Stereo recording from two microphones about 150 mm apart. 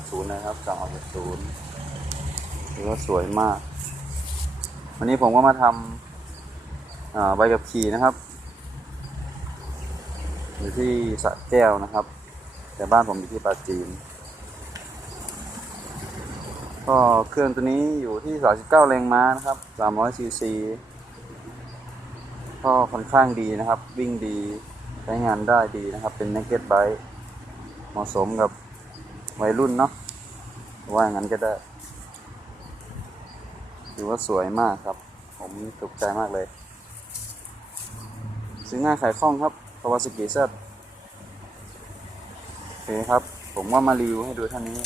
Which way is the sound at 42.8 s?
15° right (ahead or behind).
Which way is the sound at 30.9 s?
5° right (ahead or behind).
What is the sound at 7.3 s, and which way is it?
Speech, 5° right (ahead or behind).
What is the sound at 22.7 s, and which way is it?
Speech, 15° right (ahead or behind).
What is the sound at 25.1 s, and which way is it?
Speech, 5° right (ahead or behind).